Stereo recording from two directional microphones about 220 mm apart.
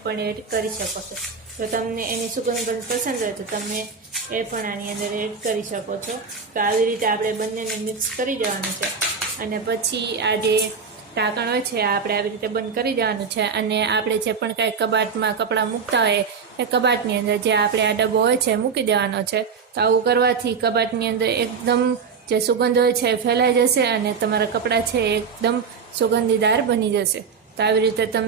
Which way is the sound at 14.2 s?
50° right (ahead or behind).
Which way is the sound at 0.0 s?
45° right (ahead or behind).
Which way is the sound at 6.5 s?
40° right (ahead or behind).